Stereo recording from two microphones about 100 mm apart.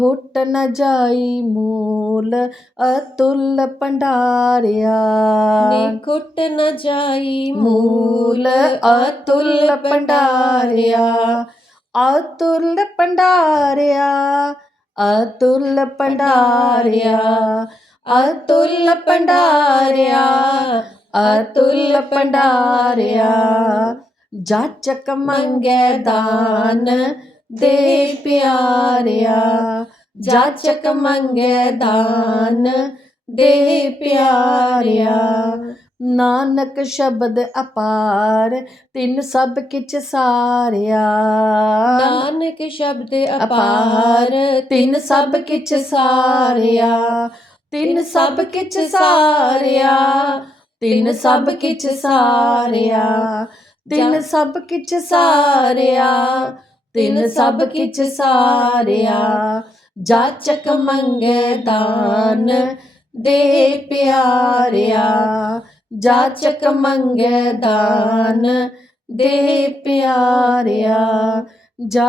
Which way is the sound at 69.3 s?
60° left (ahead or behind).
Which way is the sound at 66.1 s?
60° left (ahead or behind).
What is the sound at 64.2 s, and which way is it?
Music, 55° left (ahead or behind).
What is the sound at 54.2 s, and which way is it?
Mantra, centre (ahead or behind).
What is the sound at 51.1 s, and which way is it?
Speech, 60° left (ahead or behind).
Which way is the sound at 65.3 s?
Centre (ahead or behind).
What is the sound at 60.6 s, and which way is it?
Music, 60° left (ahead or behind).